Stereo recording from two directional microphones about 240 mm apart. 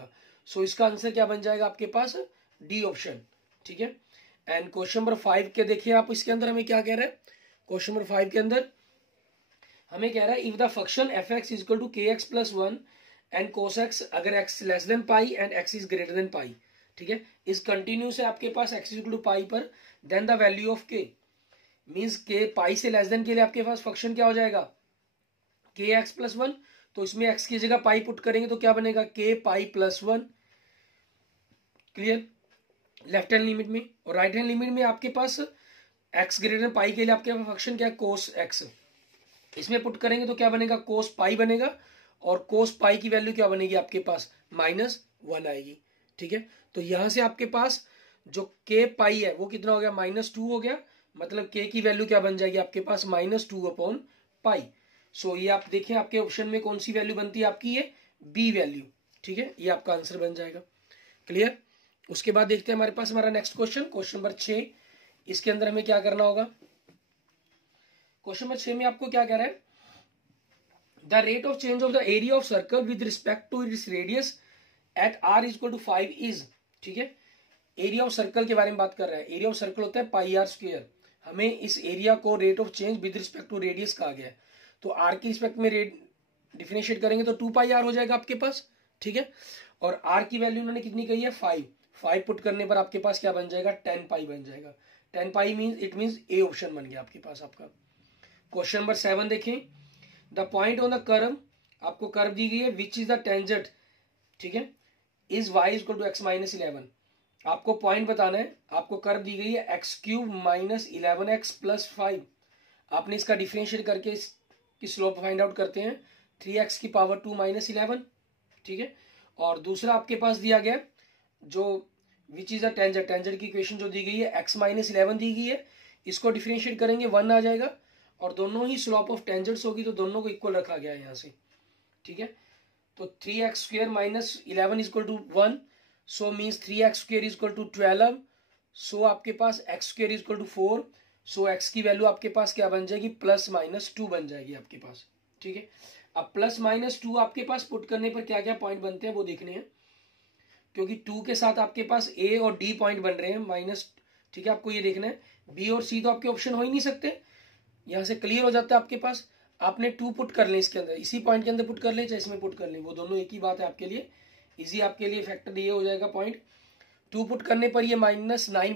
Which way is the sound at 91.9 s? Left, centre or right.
Right.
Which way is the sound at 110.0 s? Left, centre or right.
Right.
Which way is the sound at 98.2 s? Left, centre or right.
Right.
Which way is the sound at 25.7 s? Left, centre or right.
Right.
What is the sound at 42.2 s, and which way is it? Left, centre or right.
Speech, right.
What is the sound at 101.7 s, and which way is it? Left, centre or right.
Speech, right.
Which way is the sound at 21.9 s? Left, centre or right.
Right.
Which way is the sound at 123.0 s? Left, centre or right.
Right.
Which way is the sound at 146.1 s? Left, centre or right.
Right.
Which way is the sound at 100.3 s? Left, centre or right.
Right.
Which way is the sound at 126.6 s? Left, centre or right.
Right.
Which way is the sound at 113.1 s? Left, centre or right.
Right.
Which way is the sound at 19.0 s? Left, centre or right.
Right.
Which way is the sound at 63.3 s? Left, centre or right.
Right.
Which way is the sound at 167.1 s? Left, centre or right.
Right.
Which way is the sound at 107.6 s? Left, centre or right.
Right.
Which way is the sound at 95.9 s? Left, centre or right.
Right.